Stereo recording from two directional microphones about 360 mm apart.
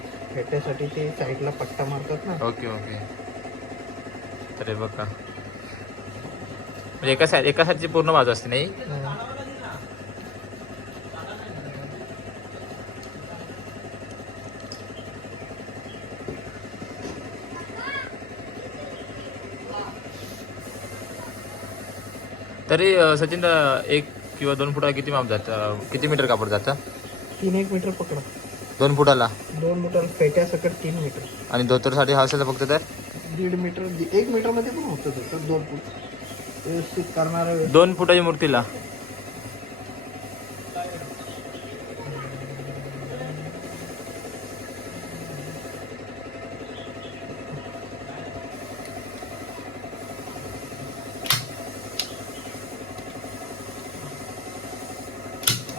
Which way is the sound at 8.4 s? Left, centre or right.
Right.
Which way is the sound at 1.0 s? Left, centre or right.
Right.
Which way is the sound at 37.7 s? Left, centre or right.
Centre.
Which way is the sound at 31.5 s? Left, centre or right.
Centre.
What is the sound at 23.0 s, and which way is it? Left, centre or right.
Speech, centre.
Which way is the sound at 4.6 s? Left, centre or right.
Centre.